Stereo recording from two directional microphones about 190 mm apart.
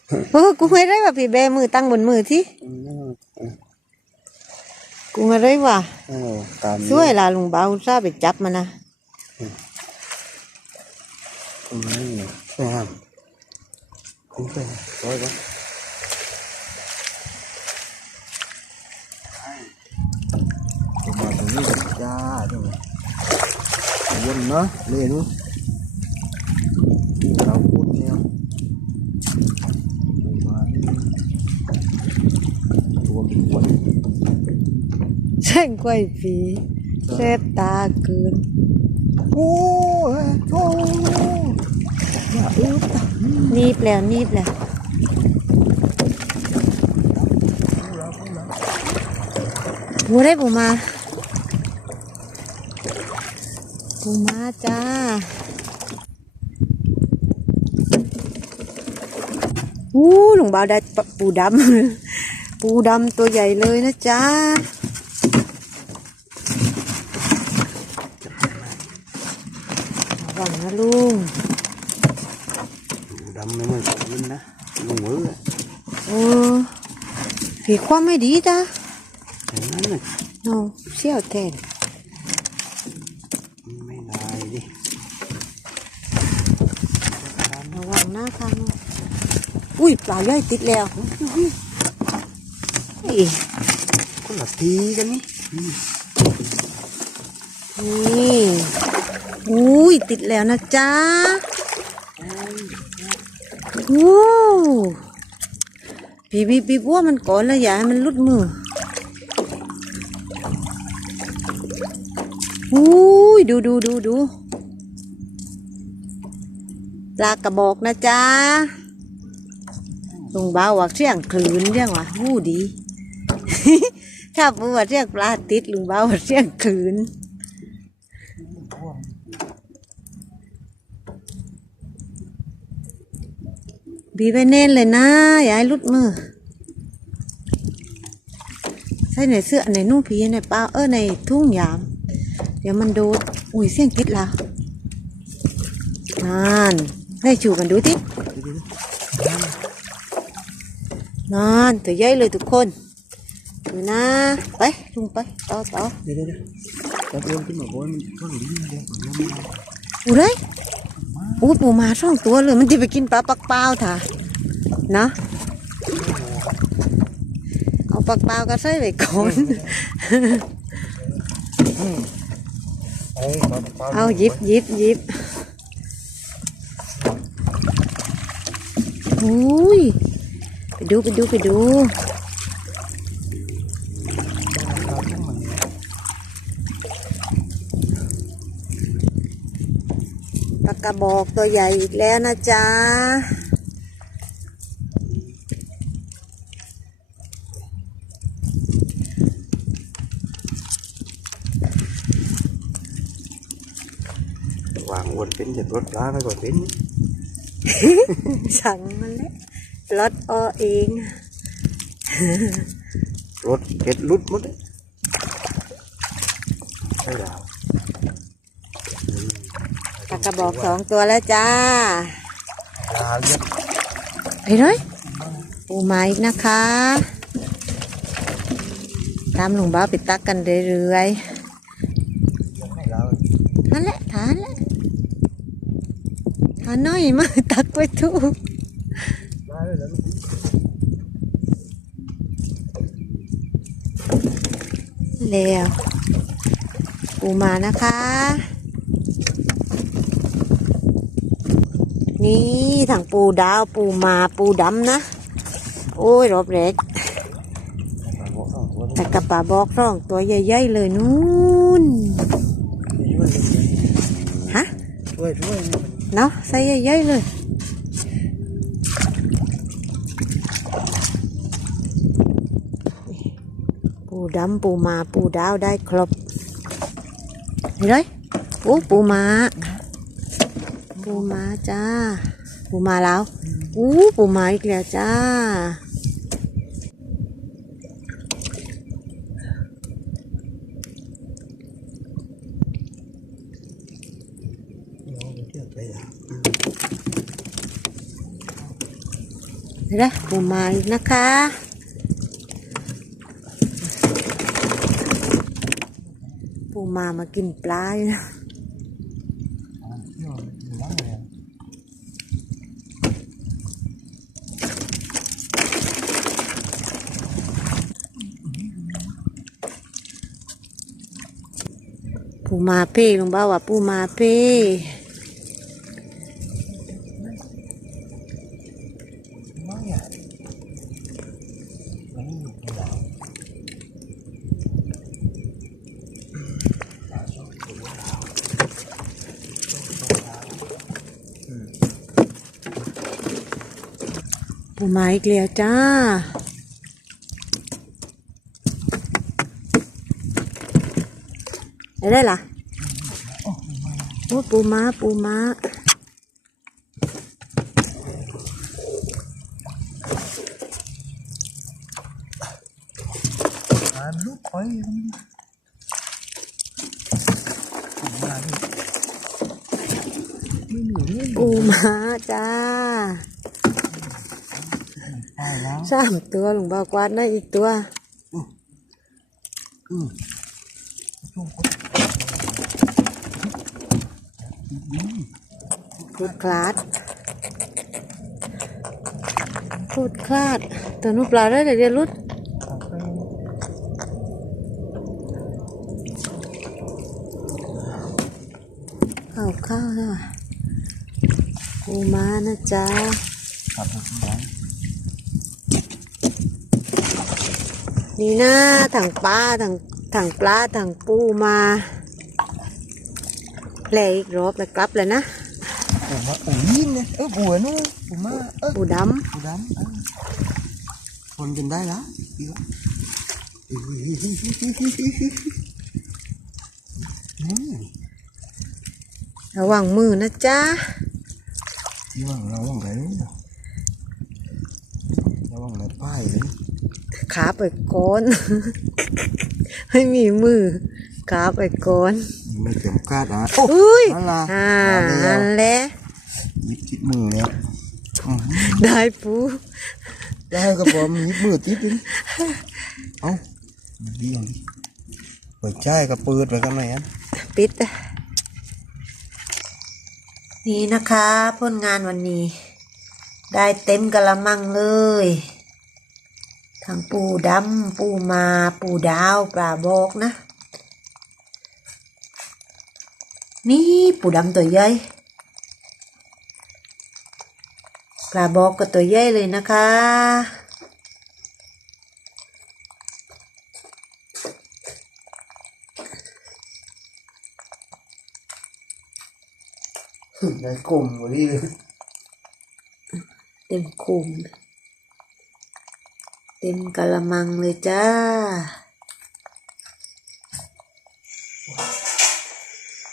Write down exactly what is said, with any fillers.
เออกูให้ได้ป่ะพี่แบมือตั้งบนมือที่กูให้ได้ป่ะช่วยล่ะลุงเบาซาไปจับมันนะไม่ห้ามคุ้มไปร้อยป่ะมาตรงนี้จ้าดูวนเนาะเล่นนู้นเราพูดเนี่ยตัวเป็นวันแช่งกล้วยผีเจ็บตาเกินโอ้ยโอ้นีบแล้วนีบแล้ววัวได้ปูมาปูมาจ้าอู้หลวงบ่าวได้ปูดำปูดำตัวใหญ่เลยนะจ้าระวังนะลุงปูดำไม่เหมือนกันนะลุงมือโอ้ผีความไม่ดีจ้าโน่เชี่ยวแทนไม่ได้ดิระวังหน้าทางอุ้ยปลาย่อยติดแล้วนี่คนละทีกันนี่นี่อุ้ยติดแล้วนะจ๊ะโอ้บีบีบีบัวมันก่อนแล้วอย่าให้มันลุดมืออุ้ยดูดูดูดูปลากระบอกนะจ๊ะลุงบ่าวว่าเสียงคลื่นเรียกว่าหู้ดี ถ้าพูดว่าเรียกปลาติดลุงบ่าวว่าเสียงคลื่นบีไปเน้นเลยนะอย่าให้ลุดมือใส่ในเสื้อในนุ่งผีในเป้าเออในทุ่งยามเดี๋ยวมันโดดอุ้ยเสียงติดแล้วนั่นให้ชูกันดูทินั่นตัวใหญ่เลยทุกคนดูนะไปลุงไปต่อต่อเดี๋ยวเดี๋ยวจับเองขึ้นมาบนมันก็หลีเดียวอู้เลยอู้ปูมาสองตัวเลยมันจะไปกินปลาปักเป้าถ่ะนะเอาปักเป้าก็ใส่ไปก่อนเอาหยิบหยิบหยิบอุ้ยไปดูไปดูไปดูปลากระบอกตัวใหญ่อีกแล้วนะจ๊ะวางวนเป็นจะรถปลาไปก่อนเป็นสั่งมันแล้วรถอเองรถเก็ดลุดหมดเลยใช่แล้วปลากระบอกสองตัวแล้วจ้าไปเลยปูมาอีกนะคะตามหลวงบ่าวไปตักกันเรื่อยๆนั่นแหละทานแหละทานน้อยมากตักไว้ทุกแล้วปูมานะคะนี่ทั้งปูดาวปูมาปูดำนะ โอ้ยรอบแรกแต่กับป่าบอกร้องตัวใหญ่ๆเลยนู่นฮะเนาะใส่ใหญ่ๆเลยปูดำปูมาปูดาวได้ครบนี่เลยโอ้ปูมาปูมาจ้าปูมาแล้วอู้ปูมาอีกแล้วจ้านี่เลยปูมาอีกนะคะปูมามากินปลาอยู่นะปูมาเป้ลงบ้าว่าปูมาเป้ปูมาอีกแล้วจ้าได้ล่ะโอ้ปูม้าปูม้าลูกไปปูม้าจ้าสามตัวหลวงพ่อกวาดได้อีกตัวพูดคลาดพูดคลาดตัวนู้นปลาได้เดี๋ยวรุดข้าวข้าวนะปูม้านะจ๊ะนี่นะถังปลาถังถังปลาถังปูมาแผลอีกรอบแล้วกลับเลยนะปูมาปูยิ้มเนี่ยเออปูนู้ปูมาเออปูดำปูดำคนกินได้ละระวังมือนะจ๊ะระวังระวังอะไรระวังอะไรป้ายเลยขาไปก้อนไม่มีมือขาไปก้อนไม่เข็มคาดอ่ะโอ้ยอ่านั่นแหละยิบจิตมือแล้วได้ปูได้ก็บอกมียิบมือติดเลยเอาดีอย่างนี้เปิดใจก็เปิดไปกันไหนอ่ะปิดอ่ะนี่นะคะผลงานวันนี้ได้เต็มกะละมังเลยทั้งปูดำปูมาปูดาวปลาบอกนะนี่ปูดำตัวใหญ่ปลาบอกก็ตัวใหญ่เลยนะคะได้กลมกว่านี้เลยเต็มคุมเต็มกะละมังเลยจ้า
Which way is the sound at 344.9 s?
10° left (ahead or behind).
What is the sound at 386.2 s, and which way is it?
Speech, 15° left (ahead or behind).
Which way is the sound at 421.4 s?
20° right (ahead or behind).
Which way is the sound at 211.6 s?
Centre (ahead or behind).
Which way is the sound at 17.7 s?
5° right (ahead or behind).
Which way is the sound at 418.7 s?
Centre (ahead or behind).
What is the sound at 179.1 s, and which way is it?
Speech, 5° right (ahead or behind).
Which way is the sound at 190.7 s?
15° left (ahead or behind).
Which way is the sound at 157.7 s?
Centre (ahead or behind).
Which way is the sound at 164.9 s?
5° left (ahead or behind).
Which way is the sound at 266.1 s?
10° left (ahead or behind).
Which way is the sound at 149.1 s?
5° left (ahead or behind).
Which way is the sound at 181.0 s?
25° left (ahead or behind).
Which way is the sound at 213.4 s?
10° right (ahead or behind).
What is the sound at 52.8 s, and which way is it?
Boat, 10° left (ahead or behind).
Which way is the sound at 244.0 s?
5° right (ahead or behind).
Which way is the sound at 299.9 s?
Centre (ahead or behind).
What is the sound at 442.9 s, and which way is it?
Speech, 10° right (ahead or behind).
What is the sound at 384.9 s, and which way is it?
Water, 30° right (ahead or behind).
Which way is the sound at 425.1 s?
15° right (ahead or behind).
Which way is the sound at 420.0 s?
10° right (ahead or behind).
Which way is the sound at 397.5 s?
10° left (ahead or behind).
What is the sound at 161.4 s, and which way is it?
Speech, centre (ahead or behind).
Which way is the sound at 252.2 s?
10° left (ahead or behind).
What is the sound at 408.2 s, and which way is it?
A woman's voice, 10° right (ahead or behind).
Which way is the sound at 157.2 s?
15° left (ahead or behind).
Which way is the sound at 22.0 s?
20° right (ahead or behind).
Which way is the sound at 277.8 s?
Centre (ahead or behind).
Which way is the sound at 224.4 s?
5° left (ahead or behind).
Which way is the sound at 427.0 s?
25° right (ahead or behind).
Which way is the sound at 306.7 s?
15° left (ahead or behind).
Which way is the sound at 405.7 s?
35° left (ahead or behind).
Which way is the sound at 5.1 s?
Centre (ahead or behind).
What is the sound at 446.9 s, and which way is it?
Speech, 25° right (ahead or behind).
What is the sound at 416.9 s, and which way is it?
Speech, 30° right (ahead or behind).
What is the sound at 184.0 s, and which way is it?
Boat, 35° left (ahead or behind).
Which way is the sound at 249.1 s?
15° right (ahead or behind).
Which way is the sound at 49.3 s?
25° left (ahead or behind).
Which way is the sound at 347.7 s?
10° left (ahead or behind).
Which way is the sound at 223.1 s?
15° left (ahead or behind).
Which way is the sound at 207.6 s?
10° left (ahead or behind).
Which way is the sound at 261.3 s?
10° left (ahead or behind).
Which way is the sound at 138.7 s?
Centre (ahead or behind).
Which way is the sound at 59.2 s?
Centre (ahead or behind).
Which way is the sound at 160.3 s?
35° left (ahead or behind).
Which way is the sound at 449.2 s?
Centre (ahead or behind).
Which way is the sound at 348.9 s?
15° left (ahead or behind).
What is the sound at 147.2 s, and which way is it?
Speech, centre (ahead or behind).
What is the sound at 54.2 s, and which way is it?
Speech, centre (ahead or behind).